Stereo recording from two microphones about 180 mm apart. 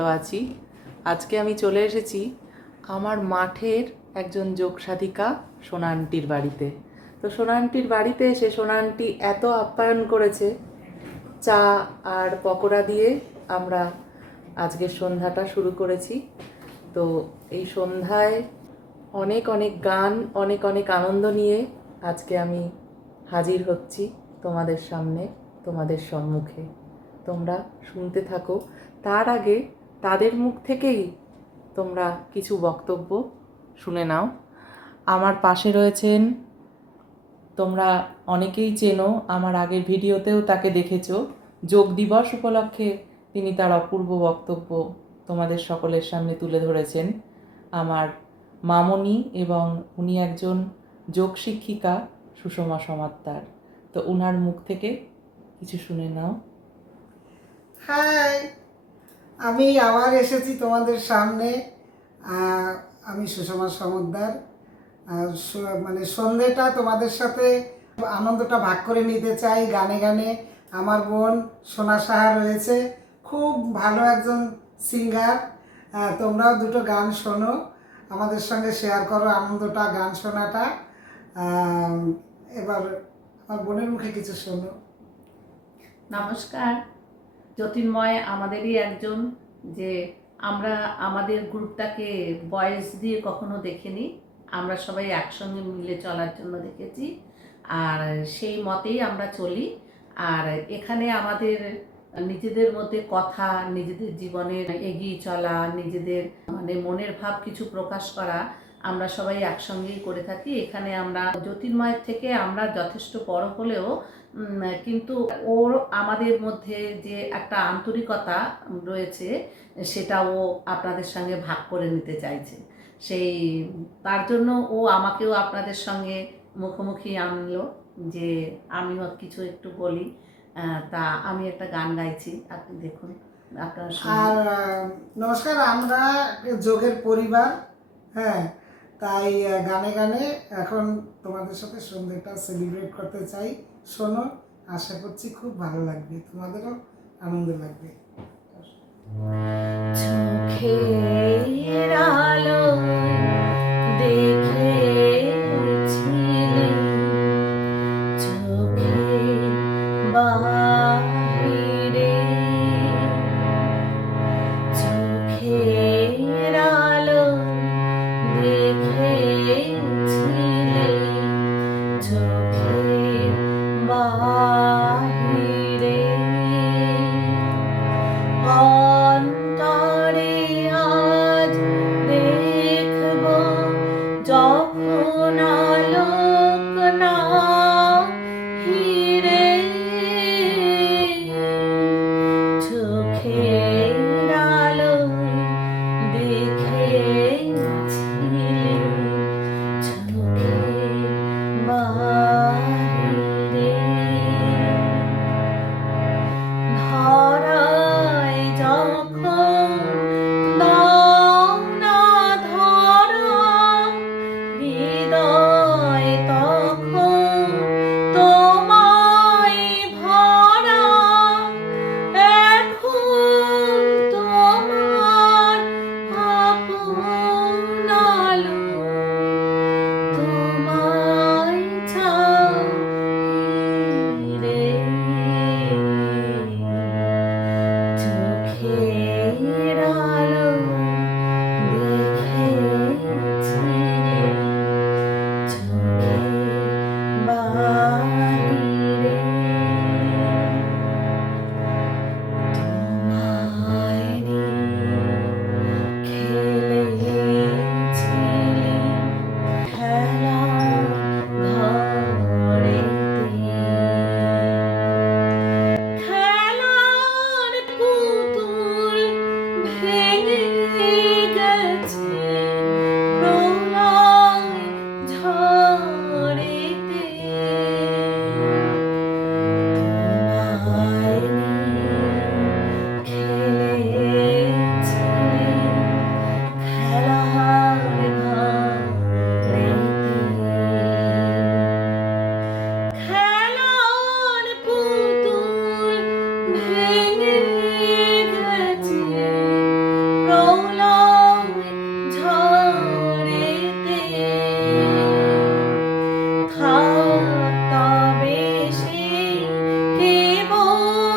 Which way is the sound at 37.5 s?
25° right (ahead or behind).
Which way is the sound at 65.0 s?
10° right (ahead or behind).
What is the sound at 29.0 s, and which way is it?
A woman's voice, 10° left (ahead or behind).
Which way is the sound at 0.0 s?
Centre (ahead or behind).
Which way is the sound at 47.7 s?
25° right (ahead or behind).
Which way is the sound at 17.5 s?
15° left (ahead or behind).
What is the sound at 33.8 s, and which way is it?
Speech, 5° right (ahead or behind).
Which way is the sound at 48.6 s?
25° right (ahead or behind).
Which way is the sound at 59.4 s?
5° right (ahead or behind).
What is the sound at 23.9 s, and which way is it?
A woman's voice, 15° left (ahead or behind).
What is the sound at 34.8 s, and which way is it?
Speech, 15° right (ahead or behind).